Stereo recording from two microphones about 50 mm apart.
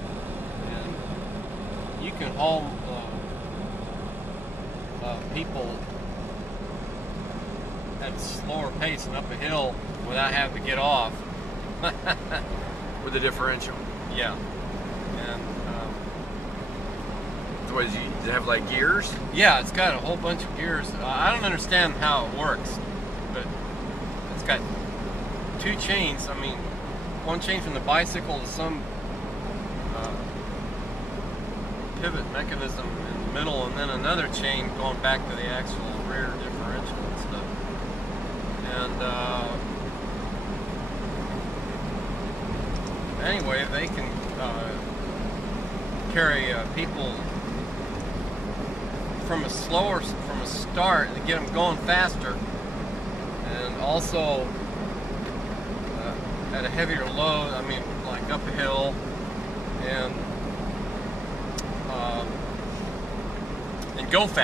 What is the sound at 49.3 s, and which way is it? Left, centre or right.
Speech, centre.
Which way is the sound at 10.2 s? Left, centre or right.
Left.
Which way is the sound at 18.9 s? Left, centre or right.
Centre.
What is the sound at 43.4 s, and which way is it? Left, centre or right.
Speech, centre.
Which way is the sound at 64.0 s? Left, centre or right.
Centre.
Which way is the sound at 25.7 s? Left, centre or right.
Left.